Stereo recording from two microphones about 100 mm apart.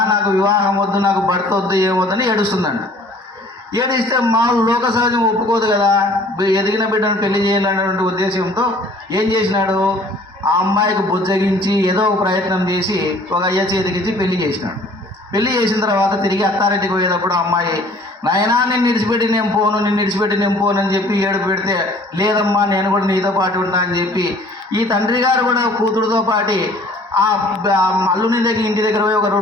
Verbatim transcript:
నాకు వివాహం వద్దు, నాకు భర్త వద్దు, ఏమొద్దని ఏడుస్తుందండి. ఏడిస్తే మామూలు లోక సహజం ఒప్పుకోదు కదా, ఎదిగిన బిడ్డను పెళ్లి చేయాలనేటువంటి ఉద్దేశంతో ఏం చేసినాడు, ఆ అమ్మాయికి బుజ్జగించి ఏదో ఒక ప్రయత్నం చేసి ఒక అయ్య చేతికిచ్చి పెళ్లి చేసినాడు. పెళ్లి చేసిన తర్వాత తిరిగి అత్తారింటికి పోయేటప్పుడు అమ్మాయి, నాయనా నేను విడిచిపెట్టి నేను పోను, నేను విడిచిపెట్టి నేను పోను అని చెప్పి ఏడుపు పెడితే, లేదమ్మా నేను కూడా నీతో పాటు ఉంటా అని చెప్పి ఈ తండ్రి గారు కూడా కూతురుతో పాటు ఆ అల్లుని దగ్గర ఇంటి దగ్గర పోయి ఒక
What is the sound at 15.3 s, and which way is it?
A man's voice, 40° right (ahead or behind).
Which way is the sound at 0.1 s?
35° right (ahead or behind).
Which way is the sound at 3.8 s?
40° right (ahead or behind).